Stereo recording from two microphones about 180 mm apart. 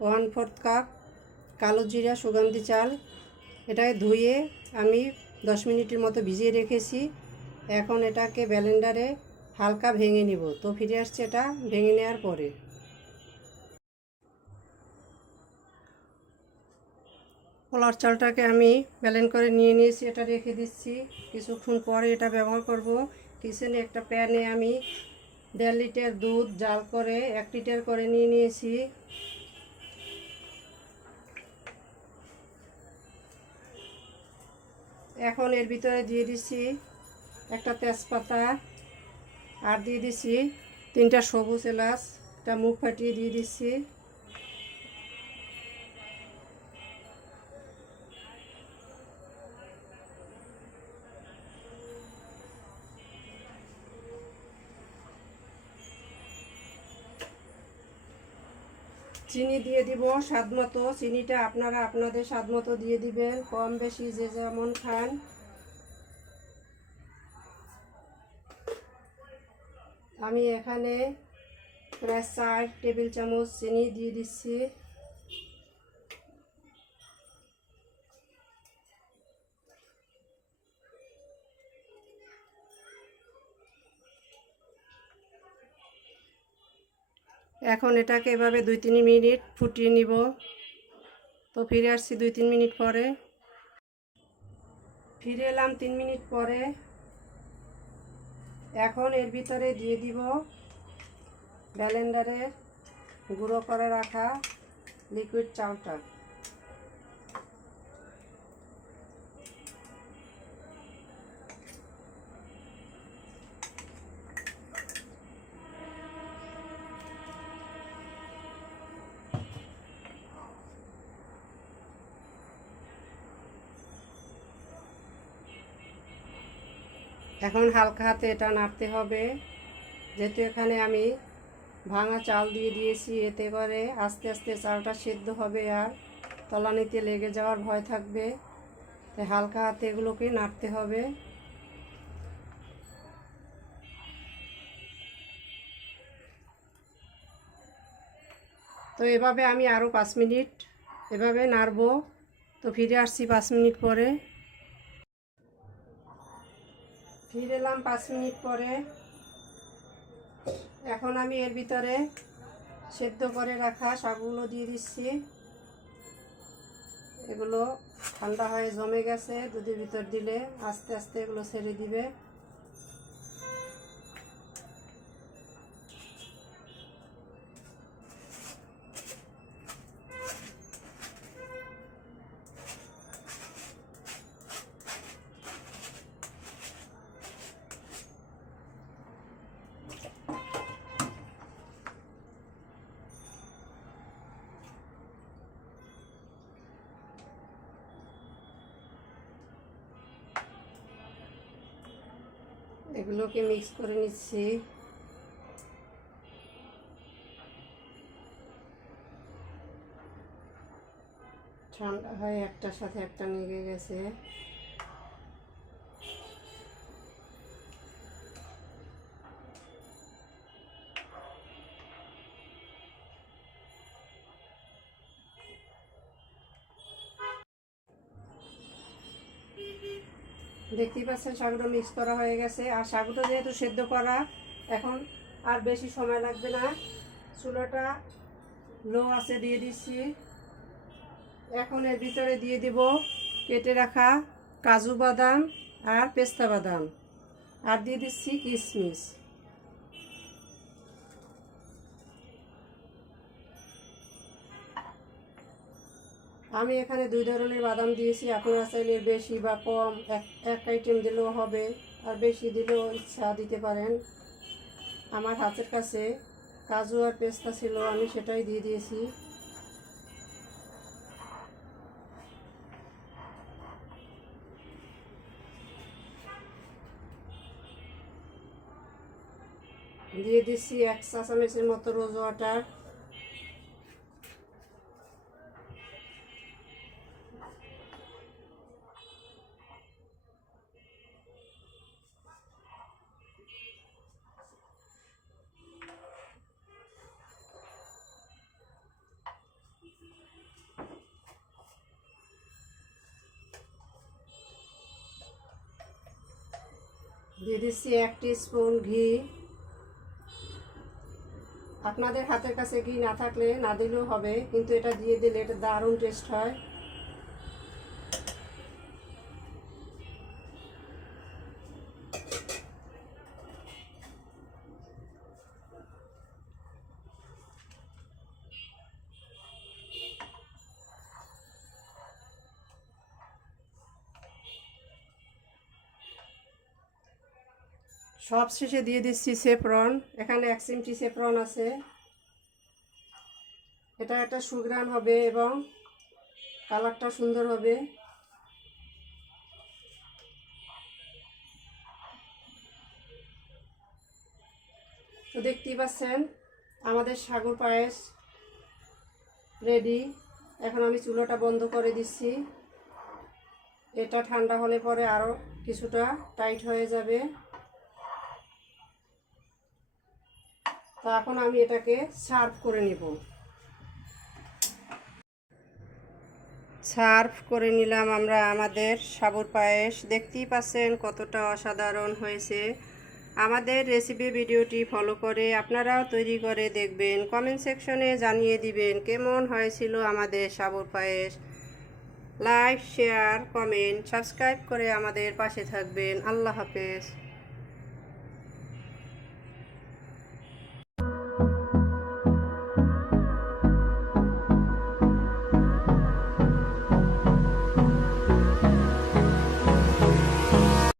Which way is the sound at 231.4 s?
35° right (ahead or behind).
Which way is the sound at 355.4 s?
30° right (ahead or behind).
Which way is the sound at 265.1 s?
30° right (ahead or behind).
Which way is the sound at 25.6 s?
45° right (ahead or behind).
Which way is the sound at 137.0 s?
35° right (ahead or behind).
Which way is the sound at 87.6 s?
65° right (ahead or behind).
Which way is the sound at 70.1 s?
30° right (ahead or behind).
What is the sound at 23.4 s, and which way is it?
A woman's voice, 45° right (ahead or behind).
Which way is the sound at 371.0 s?
25° right (ahead or behind).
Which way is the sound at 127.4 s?
45° right (ahead or behind).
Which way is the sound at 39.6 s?
45° right (ahead or behind).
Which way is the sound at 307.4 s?
25° right (ahead or behind).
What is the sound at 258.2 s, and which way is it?
Speech, 25° right (ahead or behind).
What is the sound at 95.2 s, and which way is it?
Speech, 45° right (ahead or behind).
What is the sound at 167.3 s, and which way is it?
A woman's voice, 25° right (ahead or behind).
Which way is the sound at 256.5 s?
25° right (ahead or behind).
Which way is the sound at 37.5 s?
35° right (ahead or behind).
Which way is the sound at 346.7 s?
25° right (ahead or behind).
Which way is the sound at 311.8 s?
30° right (ahead or behind).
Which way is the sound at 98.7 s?
40° right (ahead or behind).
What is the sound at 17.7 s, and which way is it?
A woman's voice, 60° right (ahead or behind).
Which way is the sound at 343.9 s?
25° right (ahead or behind).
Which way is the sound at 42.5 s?
40° right (ahead or behind).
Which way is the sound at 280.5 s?
25° right (ahead or behind).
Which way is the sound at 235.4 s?
30° right (ahead or behind).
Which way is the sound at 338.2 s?
30° right (ahead or behind).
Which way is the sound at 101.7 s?
30° right (ahead or behind).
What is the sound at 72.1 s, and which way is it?
Speech, 35° right (ahead or behind).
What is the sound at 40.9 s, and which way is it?
A woman's voice, 60° right (ahead or behind).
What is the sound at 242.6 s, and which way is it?
A woman's voice, 40° right (ahead or behind).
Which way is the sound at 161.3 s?
30° right (ahead or behind).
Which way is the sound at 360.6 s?
30° right (ahead or behind).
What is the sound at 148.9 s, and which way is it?
A woman's voice, 50° right (ahead or behind).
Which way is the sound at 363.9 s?
30° right (ahead or behind).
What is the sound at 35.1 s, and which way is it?
A woman's voice, 45° right (ahead or behind).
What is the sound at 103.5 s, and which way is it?
Speech, 25° right (ahead or behind).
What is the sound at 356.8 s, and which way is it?
Speech, 35° right (ahead or behind).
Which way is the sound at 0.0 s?
35° right (ahead or behind).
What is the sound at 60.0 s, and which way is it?
Speech, 35° right (ahead or behind).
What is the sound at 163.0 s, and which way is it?
A woman's voice, 25° right (ahead or behind).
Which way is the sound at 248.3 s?
30° right (ahead or behind).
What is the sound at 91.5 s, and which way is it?
Speech, 60° right (ahead or behind).